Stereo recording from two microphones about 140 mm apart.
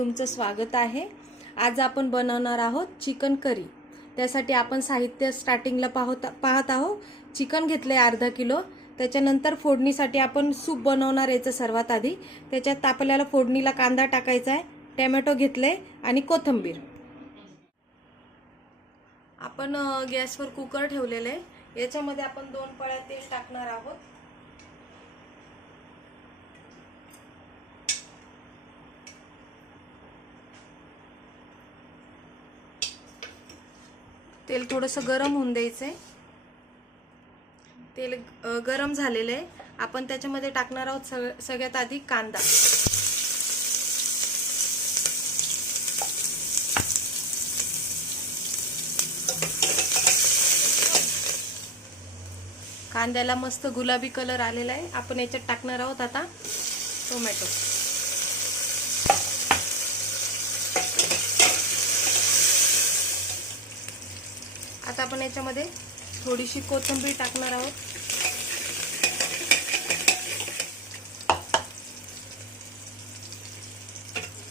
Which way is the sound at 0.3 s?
40° left (ahead or behind).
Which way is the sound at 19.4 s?
35° left (ahead or behind).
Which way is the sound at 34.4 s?
25° left (ahead or behind).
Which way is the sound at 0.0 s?
55° left (ahead or behind).